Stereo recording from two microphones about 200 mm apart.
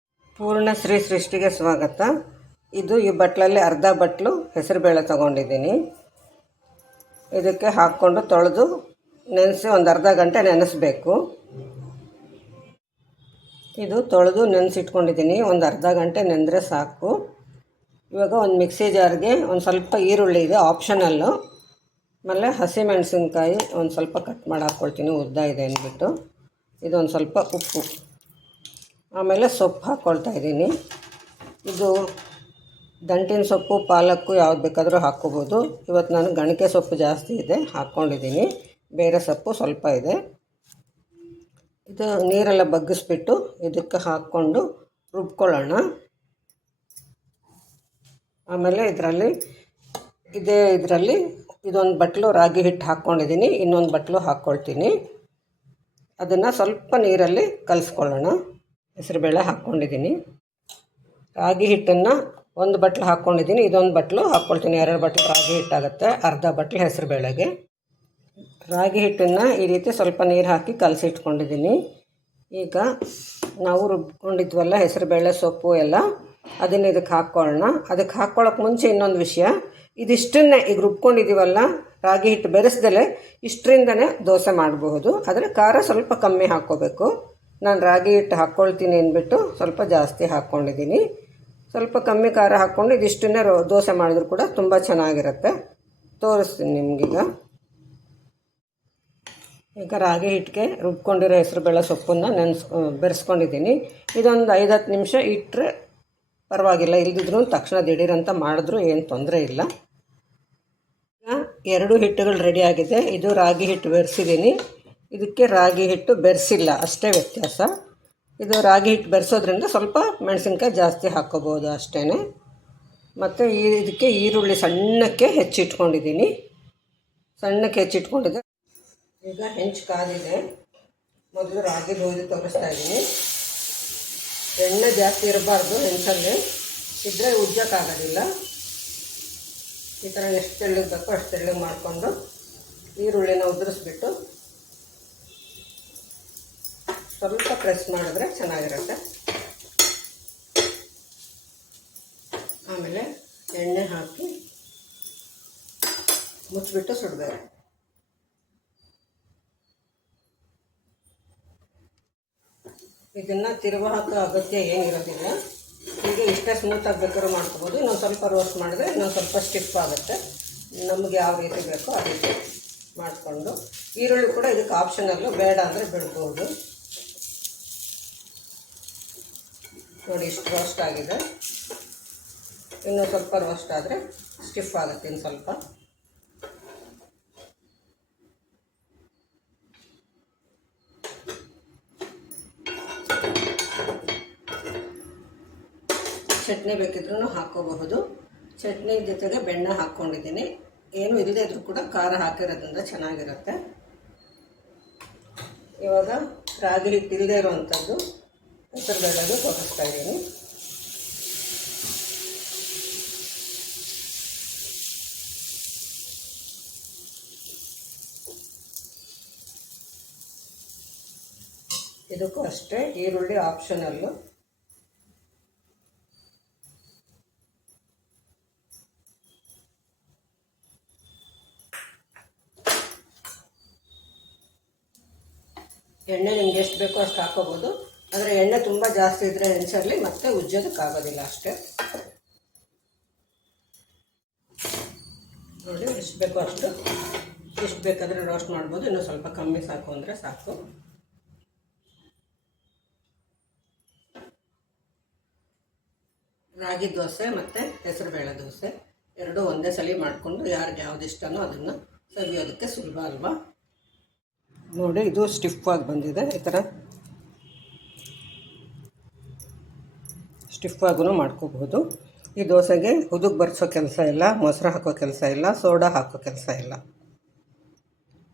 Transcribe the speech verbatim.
ಪೂರ್ಣಶ್ರೀ ಸೃಷ್ಟಿಗೆ ಸ್ವಾಗತ. ಇದು ಈ ಬಟ್ಲಲ್ಲಿ ಅರ್ಧ ಬಟ್ಲು ಹೆಸರುಬೇಳೆ ತೊಗೊಂಡಿದ್ದೀನಿ. ಇದಕ್ಕೆ ಹಾಕ್ಕೊಂಡು ತೊಳೆದು ನೆನೆಸಿ ಒಂದು ಅರ್ಧ ಗಂಟೆ ನೆನೆಸಬೇಕು. ಇದು ತೊಳೆದು ನೆನೆಸಿಟ್ಕೊಂಡಿದ್ದೀನಿ. ಒಂದು ಅರ್ಧ ಗಂಟೆ ನೆಂದರೆ ಸಾಕು. ಇವಾಗ ಒಂದು ಮಿಕ್ಸಿ ಜಾರ್ಗೆ ಒಂದು ಸ್ವಲ್ಪ ಈರುಳ್ಳಿ ಇದೆ, ಆಪ್ಷನಲ್ಲು. ಆಮೇಲೆ ಹಸಿಮೆಣಸಿನ್ಕಾಯಿ ಒಂದು ಸ್ವಲ್ಪ ಕಟ್ ಮಾಡಿ ಹಾಕ್ಕೊಳ್ತೀನಿ, ಉದ್ದ ಇದೆ ಅಂದ್ಬಿಟ್ಟು. ಇದೊಂದು ಸ್ವಲ್ಪ ಉಪ್ಪು, ಆಮೇಲೆ ಸೊಪ್ಪು ಹಾಕ್ಕೊಳ್ತಾ ಇದ್ದೀನಿ. ಇದು ದಂಟಿನ ಸೊಪ್ಪು, ಪಾಲಕ್ಕು ಯಾವ್ದು ಬೇಕಾದರೂ ಹಾಕ್ಕೋಬೋದು. ಇವತ್ತು ನಾನು ಗಣಕೆ ಸೊಪ್ಪು ಜಾಸ್ತಿ ಇದೆ ಹಾಕ್ಕೊಂಡಿದ್ದೀನಿ, ಬೇರೆ ಸೊಪ್ಪು ಸ್ವಲ್ಪ ಇದೆ. ಇದು ನೀರೆಲ್ಲ ಬಗ್ಗಿಸ್ಬಿಟ್ಟು ಇದಕ್ಕೆ ಹಾಕ್ಕೊಂಡು ರುಬ್ಕೊಳ್ಳೋಣ. ಆಮೇಲೆ ಇದರಲ್ಲಿ ಇದೇ ಇದರಲ್ಲಿ ಇದೊಂದು ಬಟ್ಲು ರಾಗಿ ಹಿಟ್ಟು ಹಾಕ್ಕೊಂಡಿದ್ದೀನಿ, ಇನ್ನೊಂದು ಬಟ್ಲು ಹಾಕ್ಕೊಳ್ತೀನಿ. ಅದನ್ನು ಸ್ವಲ್ಪ ನೀರಲ್ಲಿ ಕಲಿಸ್ಕೊಳ್ಳೋಣ. ಹೆಸರುಬೇಳೆ ಹಾಕ್ಕೊಂಡಿದ್ದೀನಿ. ರಾಗಿ ಹಿಟ್ಟನ್ನು ಒಂದು ಬಟ್ಲು ಹಾಕ್ಕೊಂಡಿದ್ದೀನಿ, ಇದೊಂದು ಬಟ್ಲು ಹಾಕ್ಕೊಳ್ತೀನಿ. ಎರಡು ಬಟ್ಲು ರಾಗಿ ಹಿಟ್ಟಾಗುತ್ತೆ, ಅರ್ಧ ಬಟ್ಲು ಹೆಸರುಬೇಳೆಗೆ. ರಾಗಿ ಹಿಟ್ಟನ್ನು ಈ ರೀತಿ ಸ್ವಲ್ಪ ನೀರು ಹಾಕಿ ಕಲಸಿಟ್ಕೊಂಡಿದ್ದೀನಿ. ಈಗ ನಾವು ರುಬ್ಕೊಂಡಿದ್ವಲ್ಲ ಹೆಸರುಬೇಳೆ ಸೊಪ್ಪು ಎಲ್ಲ, ಅದನ್ನು ಇದಕ್ಕೆ ಹಾಕ್ಕೊಳ್ಳೋಣ. ಅದಕ್ಕೆ ಹಾಕ್ಕೊಳ್ಳೋಕೆ ಮುಂಚೆ ಇನ್ನೊಂದು ವಿಷಯ, ಇದಿಷ್ಟನ್ನೇ ಈಗ ರುಬ್ಕೊಂಡಿದ್ದೀವಲ್ಲ ರಾಗಿ ಹಿಟ್ಟು ಬೆರೆಸ್ದಲೇ ಇಷ್ಟರಿಂದನೇ ದೋಸೆ ಮಾಡಬಹುದು. ಆದರೆ ಖಾರ ಸ್ವಲ್ಪ ಕಮ್ಮಿ ಹಾಕ್ಕೋಬೇಕು. ನಾನು ರಾಗಿ ಹಿಟ್ಟು ಹಾಕ್ಕೊಳ್ತೀನಿ ಅಂದ್ಬಿಟ್ಟು ಸ್ವಲ್ಪ ಜಾಸ್ತಿ ಹಾಕ್ಕೊಂಡಿದ್ದೀನಿ. ಸ್ವಲ್ಪ ಕಮ್ಮಿ ಖಾರ ಹಾಕ್ಕೊಂಡು ಇದಿಷ್ಟನ್ನೇ ರೋ ದೋಸೆ ಮಾಡಿದ್ರು ಕೂಡ ತುಂಬ ಚೆನ್ನಾಗಿರುತ್ತೆ. ತೋರಿಸ್ತೀನಿ ನಿಮಗೀಗ. ಈಗ ರಾಗಿ ಹಿಟ್ಟಿಗೆ ರುಬ್ಕೊಂಡಿರೋ ಹೆಸರುಬೇಳೆ ಸೊಪ್ಪನ್ನು ನೆನೆಸ್ ಬೆರೆಸ್ಕೊಂಡಿದ್ದೀನಿ. ಇದೊಂದು ಐದು ಹತ್ತು ನಿಮಿಷ ಇಟ್ಟರೆ ಪರವಾಗಿಲ್ಲ, ಇಲ್ದಿದ್ರೂ ತಕ್ಷಣ ದಿಢೀರಂತ ಮಾಡಿದ್ರೂ ಏನು ತೊಂದರೆ ಇಲ್ಲ. ಎರಡು ಹಿಟ್ಟುಗಳು ರೆಡಿಯಾಗಿದೆ. ಇದು ರಾಗಿ ಹಿಟ್ಟು ಬೆರೆಸಿದ್ದೀನಿ, ಇದಕ್ಕೆ ರಾಗಿ ಹಿಟ್ಟು ಬೆರೆಸಿಲ್ಲ, ಅಷ್ಟೇ ವ್ಯತ್ಯಾಸ. ಇದು ರಾಗಿ ಹಿಟ್ಟು ಬೆರೆಸೋದ್ರಿಂದ ಸ್ವಲ್ಪ ಮೆಣಸಿನ್ಕಾಯಿ ಜಾಸ್ತಿ ಹಾಕ್ಕೋಬೋದು ಅಷ್ಟೇ. ಮತ್ತು ಈ ಇದಕ್ಕೆ ಈರುಳ್ಳಿ ಸಣ್ಣಕ್ಕೆ ಹೆಚ್ಚಿಟ್ಕೊಂಡಿದ್ದೀನಿ, ಸಣ್ಣಕ್ಕೆ ಹೆಚ್ಚಿಟ್ಕೊಂಡಿದ್ದೆ. ಈಗ ಹೆಂಚು ಕಾದಿದೆ. ಮೊದಲು ರಾಗಿ ಗೋಧಿ ತೋರಿಸ್ತಾ ಇದ್ದೀನಿ. ಎಣ್ಣೆ ಜಾಸ್ತಿ ಇರಬಾರ್ದು ಹೆಂಚಲ್ಲಿ, ಇದ್ದರೆ ಉಜ್ಜಕ್ಕಾಗೋದಿಲ್ಲ. ಈ ಥರ ಎಷ್ಟು ತೆಳ್ಳಗೆ ಬೇಕೋ ಅಷ್ಟು ತೆಳ್ಳಗೆ ಮಾಡಿಕೊಂಡು ಈರುಳ್ಳಿನ ಉದುರಿಸ್ಬಿಟ್ಟು ಸ್ವಲ್ಪ ಪ್ರೆಸ್ ಮಾಡಿದ್ರೆ ಚೆನ್ನಾಗಿರುತ್ತೆ. ಆಮೇಲೆ ಎಣ್ಣೆ ಹಾಕಿ ಮುಚ್ಚಿಬಿಟ್ಟು ಸುಡಬೇಕು. ಇದನ್ನು ತಿರುವು ಹಾಕೋ ಅಗತ್ಯ ಏನಿರೋದಿಲ್ಲ. ಹೀಗೆ ಇಷ್ಟೇ ಸ್ಮೂತಾಗಿ ಬೇಕಾದ್ರೂ ಮಾಡ್ಕೋಬೋದು. ಇನ್ನೊಂದು ಸ್ವಲ್ಪ ರೋಸ್ಟ್ ಮಾಡಿದ್ರೆ ಇನ್ನೊಂದು ಸ್ವಲ್ಪ ಸ್ಟಿಫ್ ಆಗುತ್ತೆ. ನಮಗೆ ಯಾವ ರೀತಿ ಬೇಕೋ ಆ ರೀತಿ ಮಾಡಿಕೊಂಡು, ಈರುಳ್ಳಿ ಕೂಡ ಇದಕ್ಕೆ ಆಪ್ಷನಲ್ಲು, ಬೇಡ ಅಂದರೆ ಬಿಡ್ಬೋದು. ನೋಡಿ ಇಷ್ಟು ರೋಸ್ಟ್ ಆಗಿದೆ. ಇನ್ನೂ ಸ್ವಲ್ಪ ರೋಸ್ಟ್ ಆದರೆ ಸ್ಟಿಫ್ ಆಗುತ್ತೆ ಇನ್ನು ಸ್ವಲ್ಪ. ಚಟ್ನಿ ಬೇಕಿದ್ರೂ ಹಾಕ್ಕೋಬಹುದು. ಚಟ್ನಿ ಜೊತೆಗೆ ಬೆಣ್ಣೆ ಹಾಕ್ಕೊಂಡಿದ್ದೀನಿ. ಏನು ಇಲ್ಲದೇ ಇದ್ರೂ ಕೂಡ ಖಾರ ಹಾಕಿರೋದ್ರಿಂದ ಚೆನ್ನಾಗಿರುತ್ತೆ. ಇವಾಗ ರಾಗಿ ಹಿಟ್ಟು ಇಲ್ಲದೇ ಇರೋವಂಥದ್ದು ಹೆಸರುಬೇಳೆದು ತೋರಿಸ್ತಾ ಇದ್ದೀನಿ. ಇದಕ್ಕೂ ಅಷ್ಟೇ ಈರುಳ್ಳಿ ಆಪ್ಷನಲ್ಲು. ಎಣ್ಣೆ ನಿಮ್ಗೆ ಎಷ್ಟು ಬೇಕೋ ಅಷ್ಟು ಹಾಕ್ಕೋಬೋದು. ಆದರೆ ಎಣ್ಣೆ ತುಂಬ ಜಾಸ್ತಿ ಇದ್ದರೆ ಹೆಂಚಲ್ಲಿ ಮತ್ತೆ ಉಜ್ಜೋದಕ್ಕಾಗೋದಿಲ್ಲ ಅಷ್ಟೇ. ನೋಡಿ ಎಷ್ಟು ಬೇಕೋ ಅಷ್ಟು, ಎಷ್ಟು ಬೇಕಾದರೆ ರೋಸ್ಟ್ ಮಾಡ್ಬೋದು. ಇನ್ನೂ ಸ್ವಲ್ಪ ಕಮ್ಮಿ ಸಾಕು ಅಂದರೆ ಸಾಕು. ರಾಗಿ ದೋಸೆ ಮತ್ತು ಹೆಸರುಬೇಳೆ ದೋಸೆ ಎರಡೂ ಒಂದೇ ಸಲ ಮಾಡಿಕೊಂಡು ಯಾರಿಗೆ ಯಾವ್ದು ಇಷ್ಟನೋ ಅದನ್ನು ಸವಿಯೋದಕ್ಕೆ ಸುಲಭ ಅಲ್ವಾ. ನೋಡಿ ಇದು ಸ್ಟಿಫ್ ಆಗಿ ಬಂದಿದೆ. ಈ ಥರ ಸ್ಟಿಫ್ ಆಗೂ ಮಾಡ್ಕೋಬಹುದು. ಈ ದೋಸೆಗೆ ಉದುಗ್ ಬರ್ಸೋ ಕೆಲಸ ಇಲ್ಲ, ಮೊಸರು ಹಾಕೋ ಕೆಲಸ ಇಲ್ಲ, ಸೋಡಾ ಹಾಕೋ ಕೆಲಸ ಇಲ್ಲ.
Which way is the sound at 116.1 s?
Centre (ahead or behind).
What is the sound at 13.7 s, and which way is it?
A woman's voice, centre (ahead or behind).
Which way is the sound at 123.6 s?
15° left (ahead or behind).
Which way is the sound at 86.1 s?
Centre (ahead or behind).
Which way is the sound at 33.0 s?
Centre (ahead or behind).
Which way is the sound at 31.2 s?
Centre (ahead or behind).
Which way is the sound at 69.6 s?
Centre (ahead or behind).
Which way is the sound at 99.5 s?
Centre (ahead or behind).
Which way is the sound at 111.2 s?
Centre (ahead or behind).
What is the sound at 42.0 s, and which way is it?
Speech, centre (ahead or behind).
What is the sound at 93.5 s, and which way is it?
Speech, 15° right (ahead or behind).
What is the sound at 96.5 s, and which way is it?
Speech, 10° right (ahead or behind).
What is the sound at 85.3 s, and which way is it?
Speech, centre (ahead or behind).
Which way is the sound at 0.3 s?
5° right (ahead or behind).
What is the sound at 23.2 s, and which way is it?
Speech, centre (ahead or behind).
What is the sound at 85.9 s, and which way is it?
Speech, 15° right (ahead or behind).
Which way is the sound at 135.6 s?
Centre (ahead or behind).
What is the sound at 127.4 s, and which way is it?
Speech, centre (ahead or behind).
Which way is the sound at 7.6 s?
Centre (ahead or behind).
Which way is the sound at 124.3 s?
Centre (ahead or behind).